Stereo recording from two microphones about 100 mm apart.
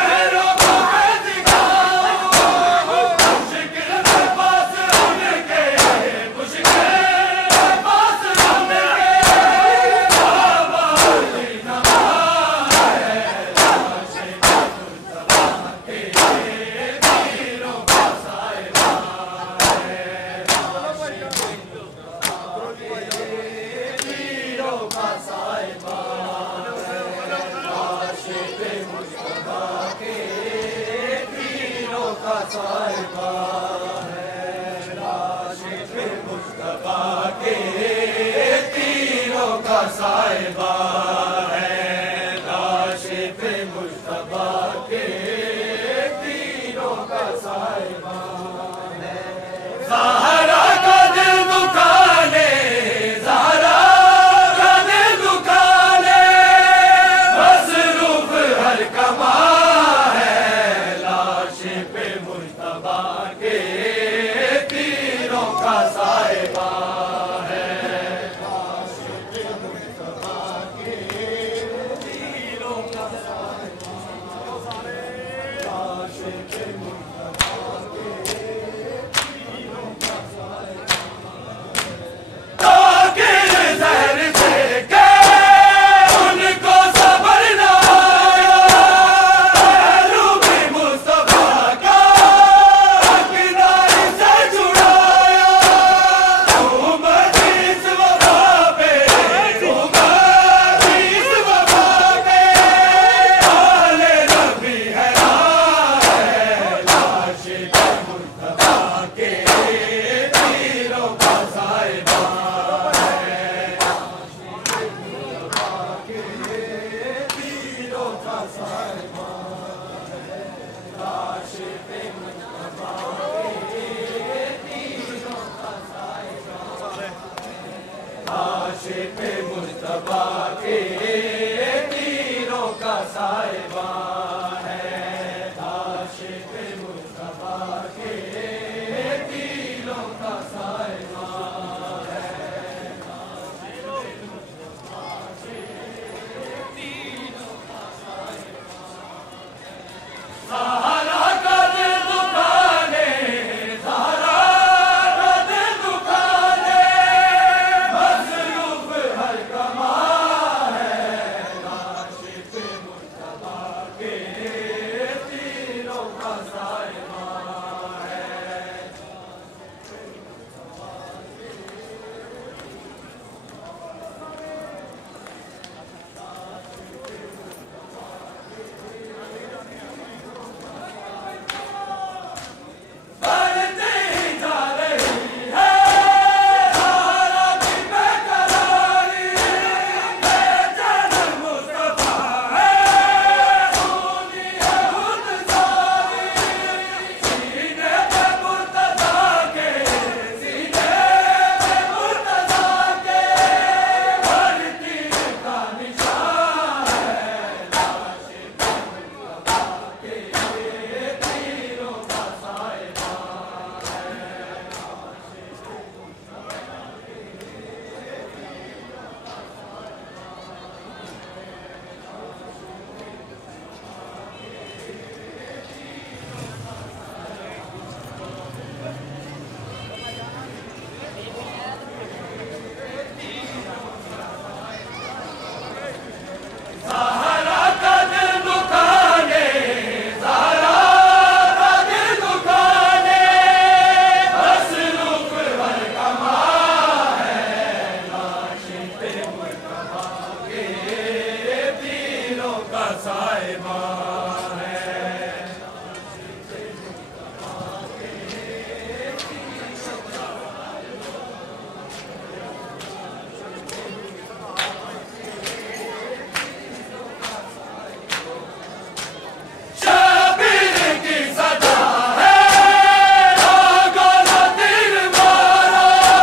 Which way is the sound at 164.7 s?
20° left (ahead or behind).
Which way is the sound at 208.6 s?
20° left (ahead or behind).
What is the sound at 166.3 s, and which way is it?
Chant, 25° left (ahead or behind).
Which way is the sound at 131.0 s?
20° left (ahead or behind).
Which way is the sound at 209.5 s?
20° left (ahead or behind).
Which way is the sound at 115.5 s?
35° left (ahead or behind).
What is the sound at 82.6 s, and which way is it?
Crowd, centre (ahead or behind).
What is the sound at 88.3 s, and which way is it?
Music, 20° right (ahead or behind).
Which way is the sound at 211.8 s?
20° left (ahead or behind).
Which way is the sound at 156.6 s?
25° left (ahead or behind).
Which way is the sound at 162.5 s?
25° left (ahead or behind).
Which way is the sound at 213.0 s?
25° left (ahead or behind).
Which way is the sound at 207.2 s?
25° left (ahead or behind).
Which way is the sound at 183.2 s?
25° left (ahead or behind).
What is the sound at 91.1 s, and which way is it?
Chant, 30° right (ahead or behind).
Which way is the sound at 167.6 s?
25° left (ahead or behind).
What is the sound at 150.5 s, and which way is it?
Chant, 10° left (ahead or behind).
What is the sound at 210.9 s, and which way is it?
Chant, 20° left (ahead or behind).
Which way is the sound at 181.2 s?
20° left (ahead or behind).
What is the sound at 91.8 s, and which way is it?
Choir, 30° right (ahead or behind).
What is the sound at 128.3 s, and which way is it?
Mantra, 20° left (ahead or behind).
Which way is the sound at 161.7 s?
30° left (ahead or behind).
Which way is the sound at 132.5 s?
20° left (ahead or behind).